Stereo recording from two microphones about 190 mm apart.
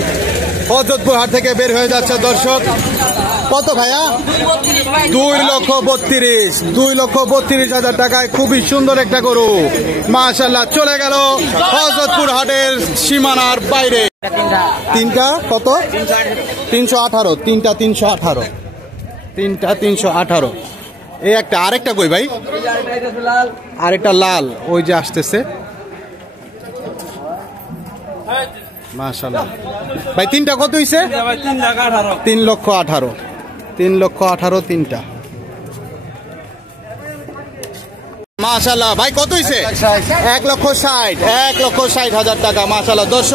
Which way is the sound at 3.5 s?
20° right (ahead or behind).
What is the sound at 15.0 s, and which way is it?
A man's voice, 15° right (ahead or behind).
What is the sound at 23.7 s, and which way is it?
Speech, 10° left (ahead or behind).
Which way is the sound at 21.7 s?
Centre (ahead or behind).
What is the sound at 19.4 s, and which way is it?
A man's voice, centre (ahead or behind).